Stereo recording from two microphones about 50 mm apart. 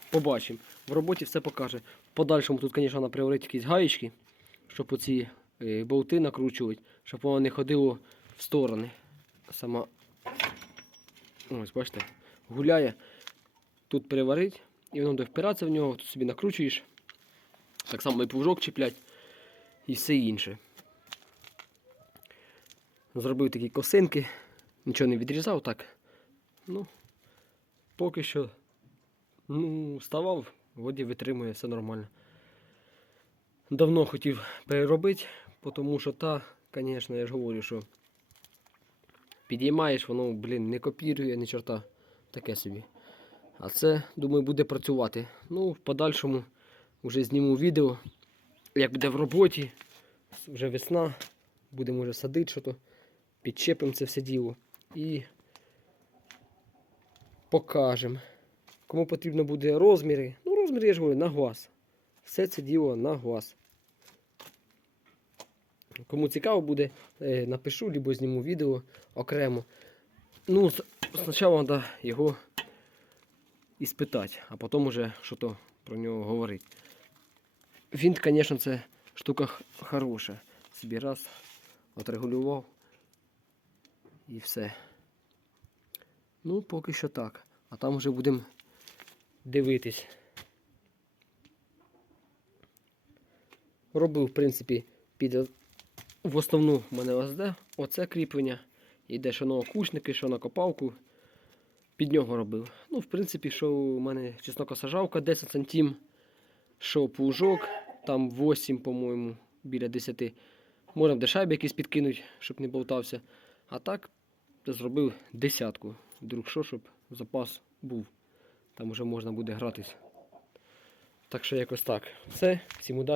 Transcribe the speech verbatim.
Побачимо. В роботі все покаже. В подальшому тут, звісно, треба приварити якісь гаєчки, щоб оці болти накручувати, щоб воно не ходило в сторони. Сама, ось бачите, гуляє. Тут приварити і воно буде впиратися в нього, тут собі накручуєш. Так само і плужок чіплять і все інше. Зробив такі косинки, нічого не відрізав так. Ну, поки що ну, ставав, воді витримує, все нормально. Давно хотів переробити, тому що та, звісно, я ж говорю, що підіймаєш, воно, блін, не копірує, ні чорта, таке собі. А це, думаю, буде працювати. Ну, в подальшому вже зніму відео, як буде в роботі, вже весна, будемо вже садити щось, підчепимо це все діло і покажемо. Кому потрібно буде розміри, ну розміри, я ж говорю, на глаз. Все це діло на глаз. Кому цікаво буде, напишу, або зніму відео окремо. Ну, спочатку треба його іспитати, а потім вже щось про нього говорити. Вінт, звісно, це штука хороша. Собі раз, отрегулював і все. Ну, поки що так. А там вже будемо дивитись. Робив, в принципі, під в основну в мене ОСД. Оце кріплення. Йде що на окушники, що на копалку. Під нього робив. Ну, в принципі, що у мене чеснокосажалка десять сантиметрів, що плужок, там вісім, по-моєму, біля десяти. Можна буде шайби якісь підкинути, щоб не болтався. А так, зробив десятку. Вдруг що, щоб запас був. Там вже можна буде гратись. Так що якось так. Все, всім удачі.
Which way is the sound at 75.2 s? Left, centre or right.
Left.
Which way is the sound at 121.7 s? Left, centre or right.
Left.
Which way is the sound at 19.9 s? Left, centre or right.
Left.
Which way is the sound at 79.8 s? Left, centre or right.
Left.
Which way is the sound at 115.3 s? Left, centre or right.
Left.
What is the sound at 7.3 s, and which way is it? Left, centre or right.
Speech, left.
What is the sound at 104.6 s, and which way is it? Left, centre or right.
Speech, left.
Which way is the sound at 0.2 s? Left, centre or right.
Left.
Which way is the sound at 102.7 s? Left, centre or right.
Centre.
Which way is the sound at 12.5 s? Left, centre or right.
Left.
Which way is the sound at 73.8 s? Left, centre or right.
Left.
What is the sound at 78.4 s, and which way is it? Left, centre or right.
Speech, centre.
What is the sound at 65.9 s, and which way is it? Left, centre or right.
Speech, left.